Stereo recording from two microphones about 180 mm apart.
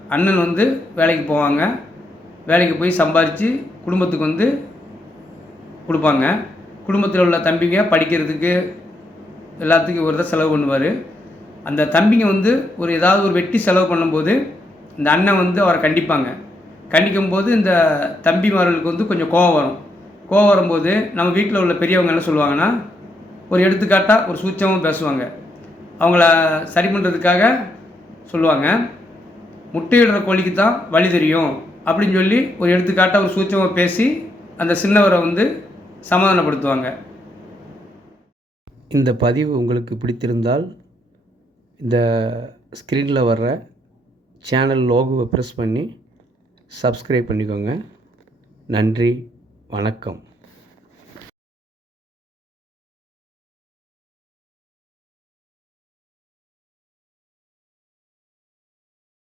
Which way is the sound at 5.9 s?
10° left (ahead or behind).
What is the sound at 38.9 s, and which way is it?
Speech, 25° right (ahead or behind).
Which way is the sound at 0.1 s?
10° left (ahead or behind).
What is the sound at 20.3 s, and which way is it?
Speech, 10° left (ahead or behind).